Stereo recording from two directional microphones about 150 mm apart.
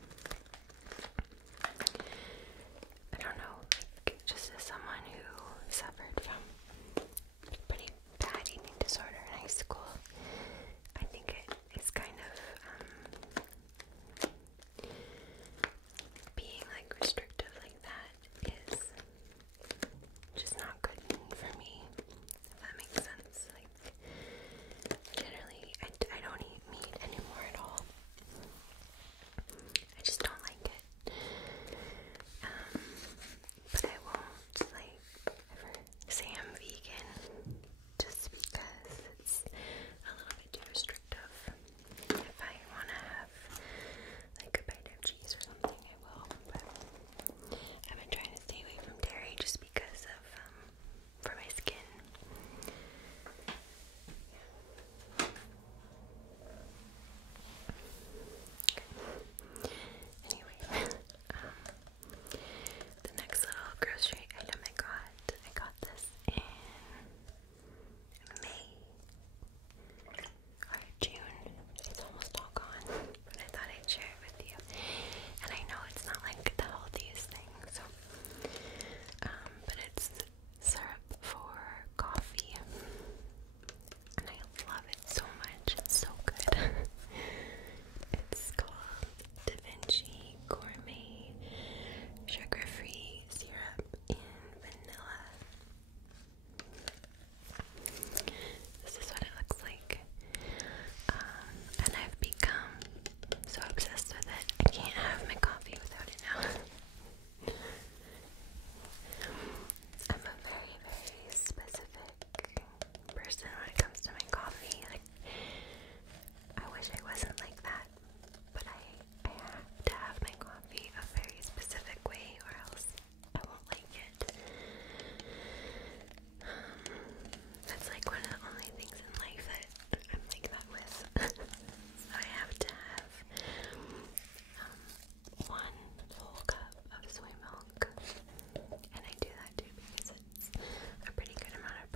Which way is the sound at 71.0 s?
50° left (ahead or behind).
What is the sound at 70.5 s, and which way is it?
Biting, 25° left (ahead or behind).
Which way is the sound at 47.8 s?
50° left (ahead or behind).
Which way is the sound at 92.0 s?
90° right.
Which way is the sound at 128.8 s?
35° left (ahead or behind).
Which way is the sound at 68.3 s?
20° left (ahead or behind).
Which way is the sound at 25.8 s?
15° right (ahead or behind).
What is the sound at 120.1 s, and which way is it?
Whispering, 5° left (ahead or behind).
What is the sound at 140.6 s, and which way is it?
Whispering, 25° left (ahead or behind).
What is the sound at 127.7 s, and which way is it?
Whispering, centre (ahead or behind).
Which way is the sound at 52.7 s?
90° right.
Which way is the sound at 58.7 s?
10° right (ahead or behind).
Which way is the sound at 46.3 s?
5° right (ahead or behind).